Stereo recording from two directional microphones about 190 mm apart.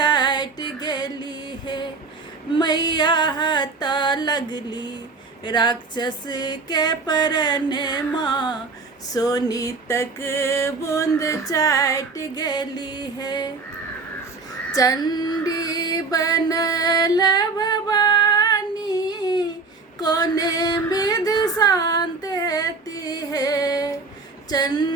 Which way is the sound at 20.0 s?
20° left (ahead or behind).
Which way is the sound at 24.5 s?
20° left (ahead or behind).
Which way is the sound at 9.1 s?
20° left (ahead or behind).